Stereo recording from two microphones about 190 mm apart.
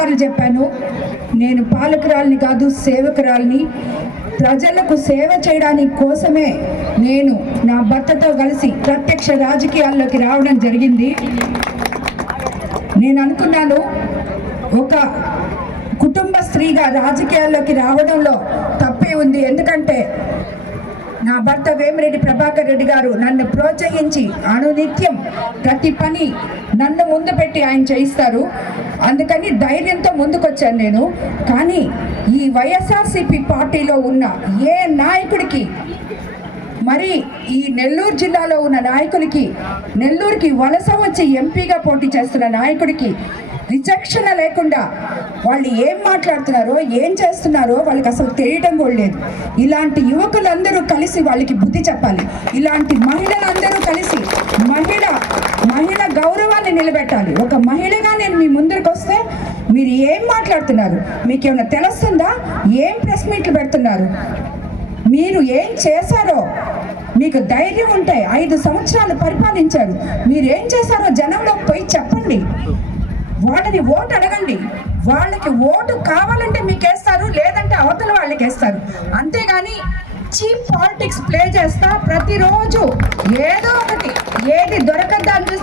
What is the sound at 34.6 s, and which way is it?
A woman's voice, 55° left (ahead or behind).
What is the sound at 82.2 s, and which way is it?
A woman's voice, 55° left (ahead or behind).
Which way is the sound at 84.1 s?
70° right (ahead or behind).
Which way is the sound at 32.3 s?
55° left (ahead or behind).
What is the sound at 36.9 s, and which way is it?
A woman's voice, 55° left (ahead or behind).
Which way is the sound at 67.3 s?
30° left (ahead or behind).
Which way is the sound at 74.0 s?
60° left (ahead or behind).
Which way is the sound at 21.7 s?
55° left (ahead or behind).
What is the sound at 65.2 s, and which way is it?
A woman's voice, 30° left (ahead or behind).